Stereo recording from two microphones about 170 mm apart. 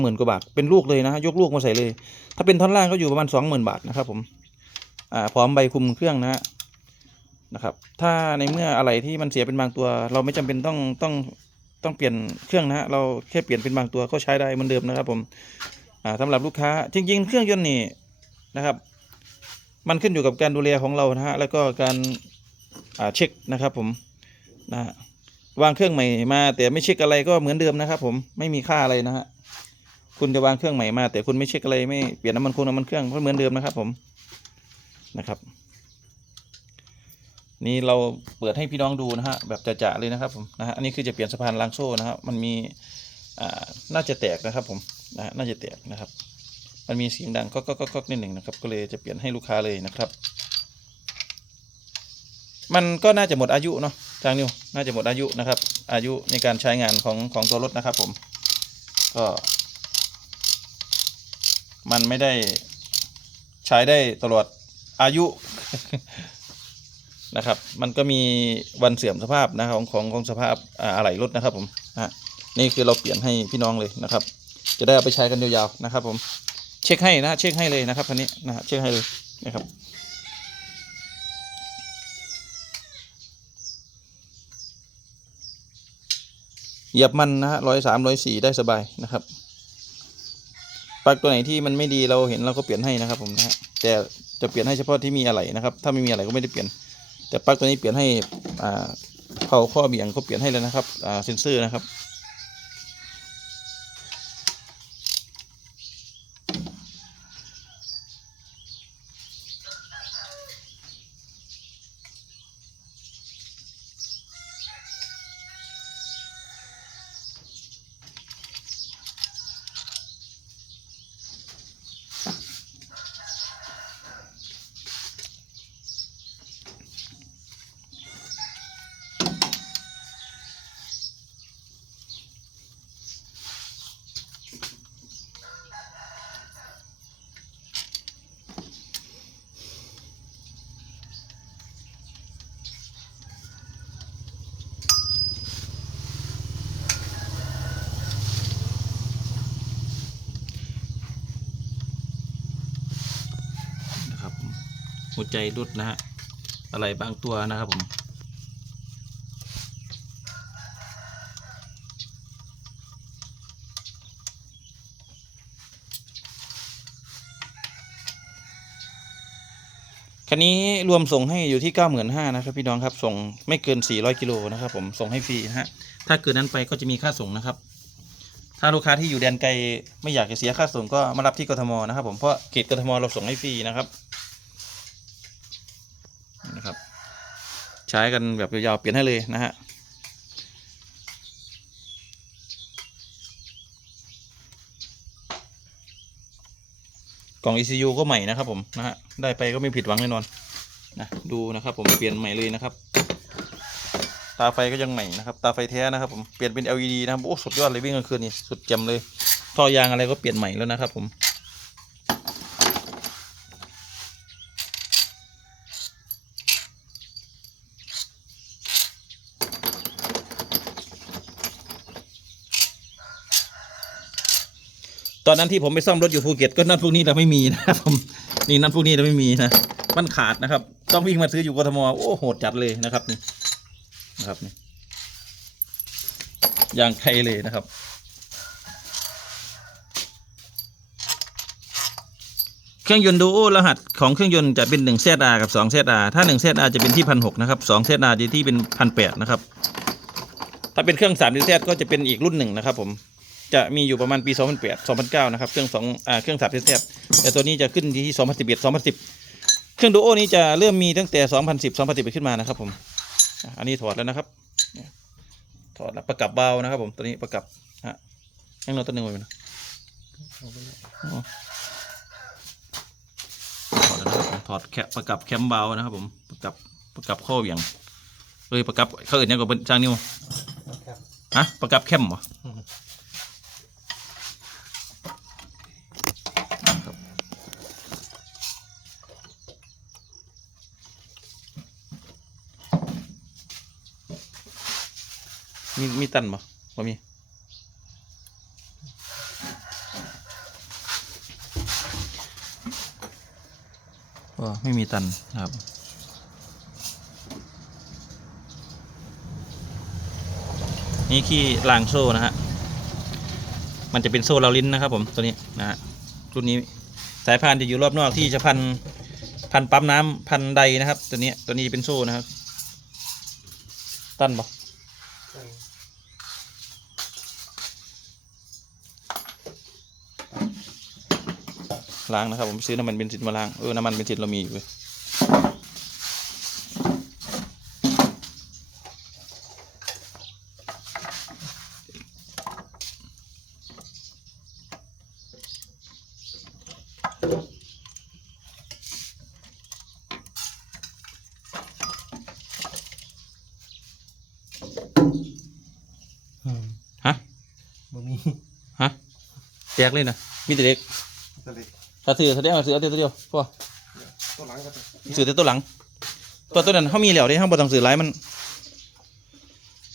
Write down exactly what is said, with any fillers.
หมื่นกว่าบาทเป็นลูกเลยนะยกลูกมาใส่เลยถ้าเป็นท่อนล่างก็อยู่ประมาณสองหมื่นบาทนะครับผมอ่าพร้อมใบคุมเครื่องนะนะครับถ้าในเมื่ออะไรที่มันเสียเป็นบางตัวเราไม่จำเป็นต้องต้องต้องเปลี่ยนเครื่องนะฮะเราแค่เปลี่ยนเป็นบางตัวก็ใช้ได้เหมือนเดิมนะครับผมอ่าสำหรับลูกค้าจริงๆเครื่องยนต์นี่นะครับมันขึ้นอยู่กับการดูแลของเรานะฮะแล้วก็การอ่าเช็คนะครับผมนะวางเครื่องใหม่มาแต่ไม่เช็คอะไรก็เหมือนเดิมนะครับผมไม่มีค่าอะไรนะฮะคุณจะวางเครื่องใหม่มาแต่คุณไม่เช็คอะไรไม่เปลี่ยนน้ำมันโคน้ำมันเครื่องก็เหมือนเดิมนะครับผมนะครับนี่เราเปิดให้พี่น้องดูนะฮะแบบจะๆเลยนะครับผมนะฮะอันนี้คือจะเปลี่ยนสะพานล้างโซ่นะครับมันมีอ่าน่าจะแตกนะครับผมนะฮะน่าจะแตกนะครับมันมีเสียงดังก็ก็ก็ก็นิดหนึ่งนะครับก็เลยจะเปลี่ยนให้ลูกค้าเลยนะครับมันก็น่าจะหมดอายุเนาะจางนิวน่าจะหมดอายุนะครับอายุในการใช้งานของของตัวรถนะครับผมก็มันไม่ได้ใช้ได้ตลอดอายุนะครับมันก็มีวันเสื่อมสภาพนะของของของสภาพอะไหล่รถนะครับผมนะนี่คือเราเปลี่ยนให้พี่น้องเลยนะครับจะได้เอาไปใช้กันยาวๆนะครับผมเช็คให้นะเช็คให้เลยนะครับคันนี้นะเช็คให้เลยนะครับเหยียบมันนะฮะร้อยสามร้อยสี่ได้สบายนะครับปลั๊กตัวไหนที่มันไม่ดีเราเห็นเราก็เปลี่ยนให้นะครับผมนะฮะแต่จะเปลี่ยนให้เฉพาะที่มีอะไหล่นะครับถ้าไม่มีอะไหล่ก็ไม่ได้เปลี่ยนแต่ปลั๊กตัวนี้เปลี่ยนให้อ่าเผาข้อเบี่ยงก็เปลี่ยนให้แล้วนะครับอ่าเซ็นเซอร์นะครับหัวใจรุดนะฮะอะไรบางตัวนะครับผมคันนี้รวมส่งให้อยู่ที่เก้าหมื่นห้านะครับพี่น้องครับส่งไม่เกินสี่ร้อยกิโลนะครับผมส่งให้ฟรีนะฮะถ้าเกินนั้นไปก็จะมีค่าส่งนะครับถ้าลูกค้าที่อยู่แดนไกลไม่อยากจะเสียค่าส่งก็มารับที่กทมนะครับผมเพราะเขตกทมเราส่งให้ฟรีนะครับนะครับใช้กันแบบยาวๆเปลี่ยนให้เลยนะฮะ กล่อง อี ซี ยู ก็ใหม่นะครับผมนะฮะได้ไปก็ไม่ผิดหวังแน่นอนนะดูนะครับผมเปลี่ยนใหม่เลยนะครับตาไฟก็ยังใหม่นะครับตาไฟแท้นะครับผมเปลี่ยนเป็น แอล อี ดี นะครับโอ้สุดยอดเลยวิ่งกลางคืนนี่สุดแจ่มเลยท่อยางอะไรก็เปลี่ยนใหม่แล้วนะครับผมตอนนั้นที่ผมไปซ่อมรถอยู่ภูเก็ตก็นั่นพวกนี้เราไม่มีนะครับผมนี่นั่นพวกนี้เราไม่มีนะมันขาดนะครับต้องวิ่งมาซื้ออยู่กทมโอ้โหดจัดเลยนะครับนี่นะครับนี่อย่างไทยเลยนะครับเครื่องยนต์ดูโอรหัสของเครื่องยนต์จะเป็นหนึ่ง แซด อาร์ กับสอง แซด อาร์ ถ้าหนึ่ง แซด อาร์ จะเป็นที่ หนึ่งพันหกร้อย นะครับสอง แซด อาร์ จะที่เป็น หนึ่งพันแปดร้อย นะครับถ้าเป็นเครื่อง สาม ดี แซด ก็จะเป็นอีกรุ่นหนึ่งนะครับผมจะมีอยู่ประมาณปีสองพันแปด สองพันเก้านะครับเครื่องสองอ่าเครื่อง สาม ดี แซด แต่ตัวนี้จะขึ้นที่สองพันสิบเอ็ด สองพันสิบเครื่องดูโอนี้จะเริ่มมีตั้งแต่สองพันสิบ สองพันสิบไปขึ้นมานะครับผมอันนี้ถอดแล้วนะครับถอดแล้วประกับเบานะครับผมตัวนี้ประกับฮะยังนอนตัวหนึ่งไว้นะถอดแล้วนะครับถอดแคปประกับแคมเบานะครับผมประกับประกับข้อเหวี่ยงเลยประกับเขาอื่นยังกับจางนิ้วฮะประกับแคมเหรอมีมีตันบ่บ่มีอ๋อไม่มีตันครับนี่ขี้ลางโซ่นะฮะมันจะเป็นโซ่ลาลิ้นนะครับผมตัวนี้นะฮะรุ่นนี้สายพานจะอยู่รอบนอกที่จะพันพันปั๊มน้ำพันใดนะครับตัวนี้ตัวนี้เป็นโซ่นะครับตันบ่ล้างนะครับผมซื้อน้ำมันเบนซินมาล้างเออน้ำมันเบนซินเรามีอยู่ฮะบ่มีฮะแตกเลยนะมีแต่เด็กถ้าซื้อถ้าได้มาซื้อเอาตัวเดียวพอตัวหลังซื้อแต่ตัวหลังตัวตัวนั้นเขามีแล้วได้เขาบ่ต้องซื้อหลายมัน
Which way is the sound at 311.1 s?
5° left (ahead or behind).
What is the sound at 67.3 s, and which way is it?
Speech, 5° left (ahead or behind).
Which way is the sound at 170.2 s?
10° left (ahead or behind).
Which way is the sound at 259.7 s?
Centre (ahead or behind).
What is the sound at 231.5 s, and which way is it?
Speech, 5° left (ahead or behind).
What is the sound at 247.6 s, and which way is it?
Speech, 15° left (ahead or behind).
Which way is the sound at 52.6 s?
Centre (ahead or behind).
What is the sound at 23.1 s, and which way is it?
Speech, centre (ahead or behind).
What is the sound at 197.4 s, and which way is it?
Speech, 20° left (ahead or behind).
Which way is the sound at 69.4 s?
5° left (ahead or behind).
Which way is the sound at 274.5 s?
Centre (ahead or behind).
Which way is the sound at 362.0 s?
25° left (ahead or behind).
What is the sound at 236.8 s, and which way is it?
Speech, 10° left (ahead or behind).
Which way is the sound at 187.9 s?
5° left (ahead or behind).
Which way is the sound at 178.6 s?
20° left (ahead or behind).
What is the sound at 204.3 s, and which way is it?
Speech, centre (ahead or behind).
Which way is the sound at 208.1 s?
10° left (ahead or behind).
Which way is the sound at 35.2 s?
10° left (ahead or behind).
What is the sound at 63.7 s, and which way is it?
Speech, 5° left (ahead or behind).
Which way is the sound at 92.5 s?
15° left (ahead or behind).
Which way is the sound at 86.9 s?
10° left (ahead or behind).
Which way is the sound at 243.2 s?
15° left (ahead or behind).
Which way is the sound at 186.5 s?
10° right (ahead or behind).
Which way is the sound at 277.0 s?
5° left (ahead or behind).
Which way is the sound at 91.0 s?
10° left (ahead or behind).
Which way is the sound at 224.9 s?
15° left (ahead or behind).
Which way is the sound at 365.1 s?
15° left (ahead or behind).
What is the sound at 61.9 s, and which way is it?
Speech, 5° left (ahead or behind).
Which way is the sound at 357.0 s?
5° left (ahead or behind).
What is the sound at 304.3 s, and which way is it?
Speech, 20° left (ahead or behind).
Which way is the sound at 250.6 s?
5° left (ahead or behind).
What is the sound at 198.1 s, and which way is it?
Speech, centre (ahead or behind).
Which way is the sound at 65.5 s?
5° left (ahead or behind).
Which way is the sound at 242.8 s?
Centre (ahead or behind).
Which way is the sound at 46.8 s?
Centre (ahead or behind).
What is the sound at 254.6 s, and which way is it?
Speech, 5° left (ahead or behind).